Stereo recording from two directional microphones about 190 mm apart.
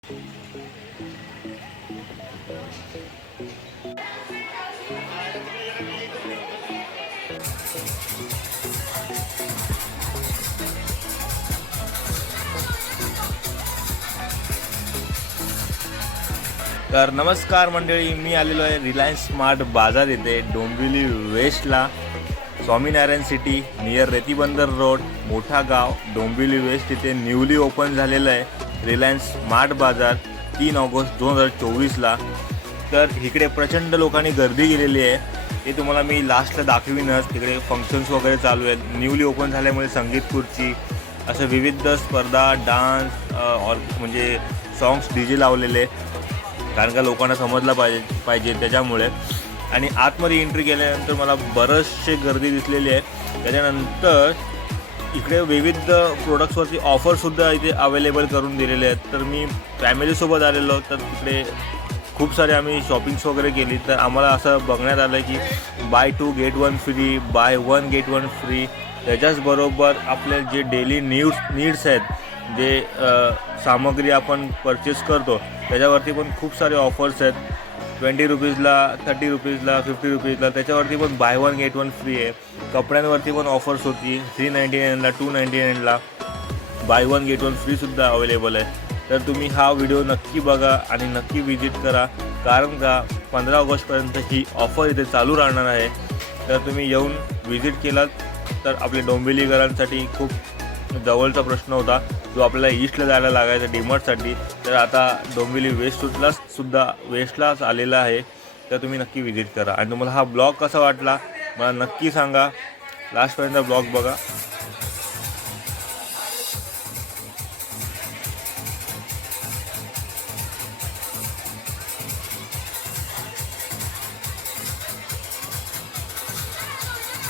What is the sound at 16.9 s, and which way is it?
Speech, 15° left (ahead or behind).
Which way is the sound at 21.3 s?
20° left (ahead or behind).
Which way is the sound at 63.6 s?
15° left (ahead or behind).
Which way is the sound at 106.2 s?
15° left (ahead or behind).